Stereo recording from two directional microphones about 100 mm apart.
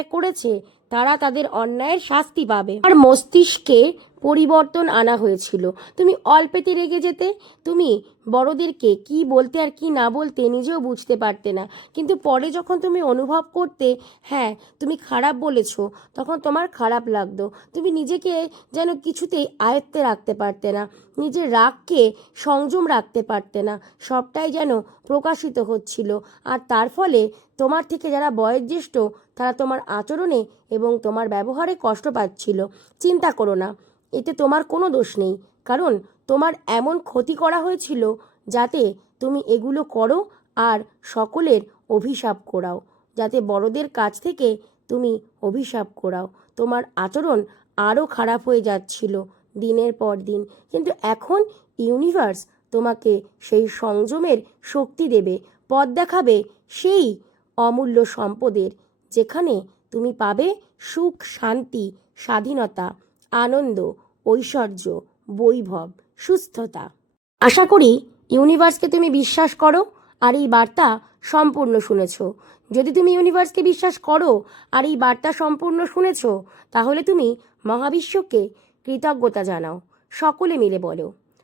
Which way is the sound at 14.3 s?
60° right (ahead or behind).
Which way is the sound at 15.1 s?
60° right (ahead or behind).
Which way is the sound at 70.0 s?
45° right (ahead or behind).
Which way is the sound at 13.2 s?
35° right (ahead or behind).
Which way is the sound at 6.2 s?
55° right (ahead or behind).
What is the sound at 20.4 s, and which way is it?
A woman's voice, 35° right (ahead or behind).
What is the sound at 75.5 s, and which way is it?
A woman's voice, 20° right (ahead or behind).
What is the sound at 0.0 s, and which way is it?
A woman's voice, 45° right (ahead or behind).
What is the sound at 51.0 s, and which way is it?
A woman's voice, 40° right (ahead or behind).